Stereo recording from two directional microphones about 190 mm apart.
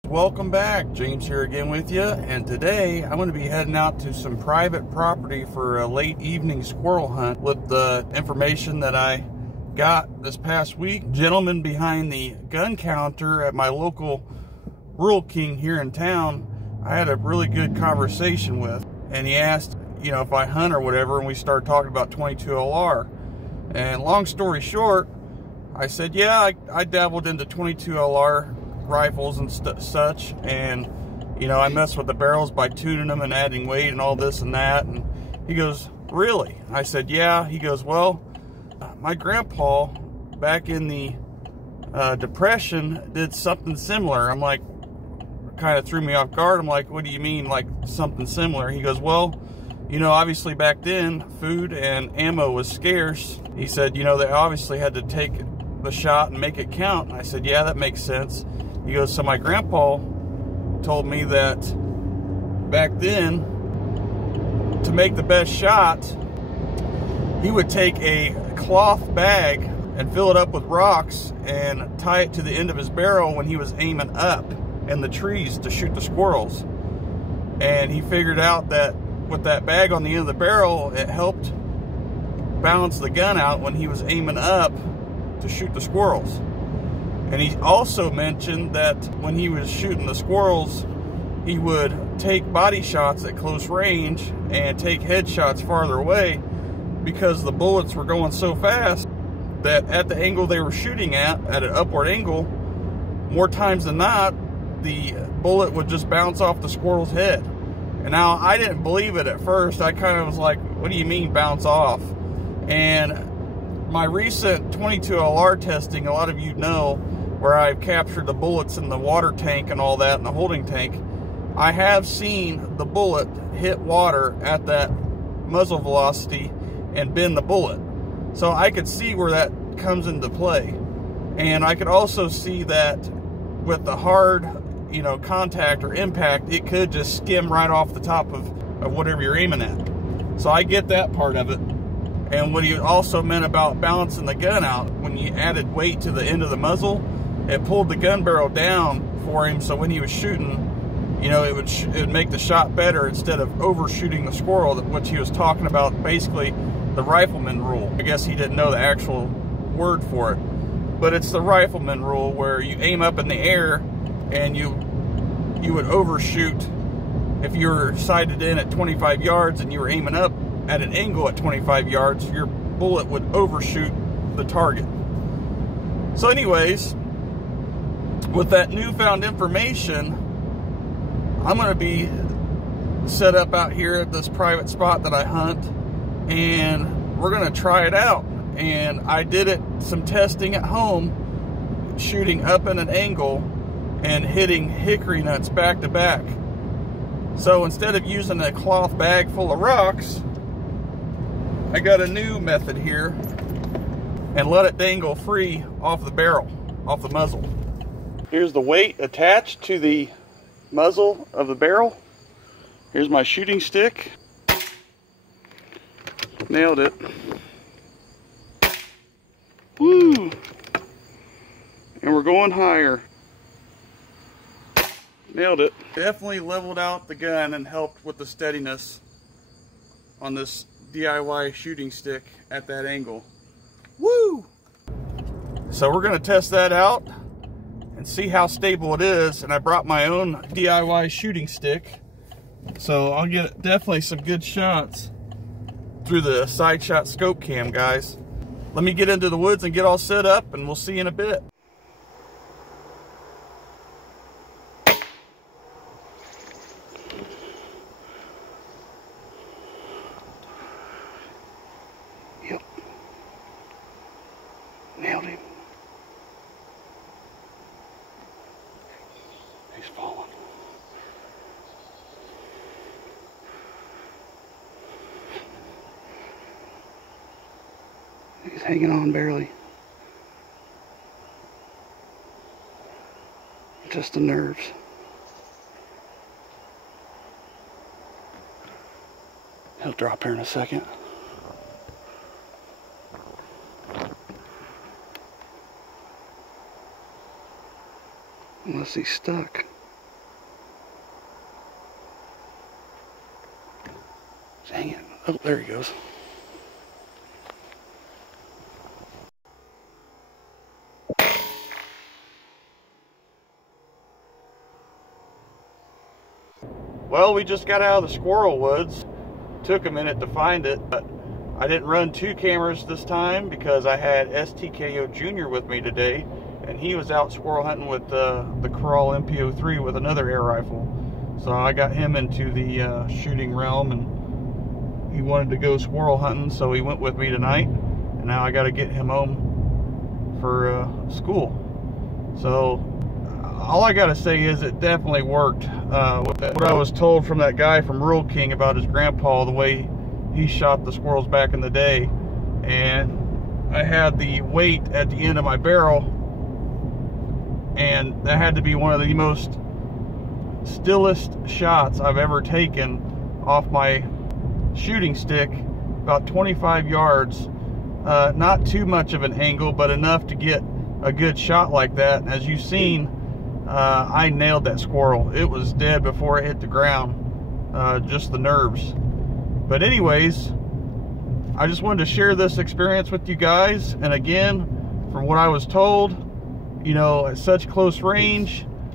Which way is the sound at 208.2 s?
30° right (ahead or behind).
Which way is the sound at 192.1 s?
10° right (ahead or behind).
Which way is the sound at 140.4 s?
15° right (ahead or behind).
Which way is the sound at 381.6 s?
15° right (ahead or behind).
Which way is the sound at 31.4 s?
15° right (ahead or behind).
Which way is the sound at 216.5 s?
60° left (ahead or behind).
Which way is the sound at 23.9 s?
15° right (ahead or behind).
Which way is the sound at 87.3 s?
15° right (ahead or behind).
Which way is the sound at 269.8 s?
35° right (ahead or behind).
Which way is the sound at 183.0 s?
15° right (ahead or behind).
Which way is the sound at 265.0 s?
45° right (ahead or behind).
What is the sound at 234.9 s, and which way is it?
Vehicle, centre (ahead or behind).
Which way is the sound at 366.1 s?
15° right (ahead or behind).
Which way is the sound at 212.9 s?
35° left (ahead or behind).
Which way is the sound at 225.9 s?
15° right (ahead or behind).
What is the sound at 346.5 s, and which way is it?
Speech, centre (ahead or behind).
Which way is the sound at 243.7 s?
25° right (ahead or behind).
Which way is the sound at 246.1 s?
5° right (ahead or behind).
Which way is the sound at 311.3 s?
55° left (ahead or behind).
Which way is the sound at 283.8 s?
50° right (ahead or behind).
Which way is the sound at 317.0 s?
10° right (ahead or behind).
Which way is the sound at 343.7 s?
15° right (ahead or behind).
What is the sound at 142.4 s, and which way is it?
Speech, 15° right (ahead or behind).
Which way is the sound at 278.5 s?
45° right (ahead or behind).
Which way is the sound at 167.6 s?
15° right (ahead or behind).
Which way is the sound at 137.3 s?
15° right (ahead or behind).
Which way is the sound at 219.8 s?
30° left (ahead or behind).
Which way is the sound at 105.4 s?
15° right (ahead or behind).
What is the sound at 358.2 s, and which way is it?
Speech, 15° right (ahead or behind).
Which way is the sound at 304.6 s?
50° right (ahead or behind).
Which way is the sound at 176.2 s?
15° right (ahead or behind).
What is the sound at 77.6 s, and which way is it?
Speech, 15° right (ahead or behind).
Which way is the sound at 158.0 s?
15° right (ahead or behind).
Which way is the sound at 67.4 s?
10° right (ahead or behind).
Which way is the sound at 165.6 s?
15° right (ahead or behind).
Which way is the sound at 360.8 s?
15° right (ahead or behind).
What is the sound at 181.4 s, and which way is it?
Speech, 15° right (ahead or behind).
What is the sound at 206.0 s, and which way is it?
Speech, 15° right (ahead or behind).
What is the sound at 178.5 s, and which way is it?
Speech, 15° right (ahead or behind).